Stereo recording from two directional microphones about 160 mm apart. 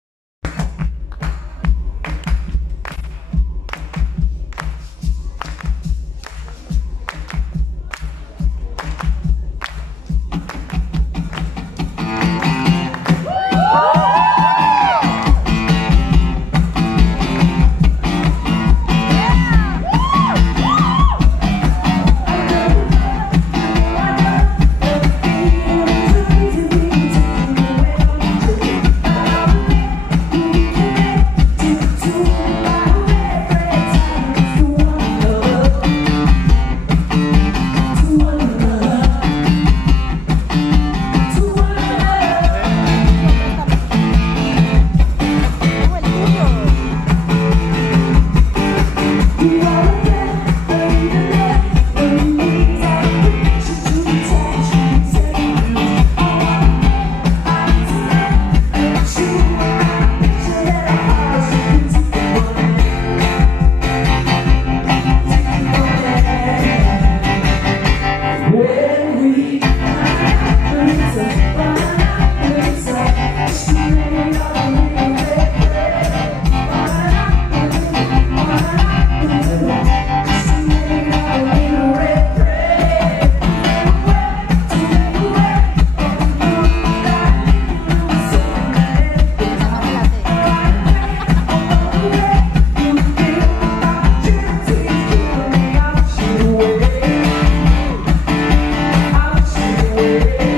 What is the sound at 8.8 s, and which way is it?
Music, 15° left (ahead or behind).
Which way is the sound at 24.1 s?
5° left (ahead or behind).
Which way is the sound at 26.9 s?
Centre (ahead or behind).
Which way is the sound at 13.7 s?
20° right (ahead or behind).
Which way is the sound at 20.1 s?
Centre (ahead or behind).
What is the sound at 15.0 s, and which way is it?
Music, 5° left (ahead or behind).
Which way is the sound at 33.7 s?
5° left (ahead or behind).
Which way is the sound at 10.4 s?
5° left (ahead or behind).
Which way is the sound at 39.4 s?
5° left (ahead or behind).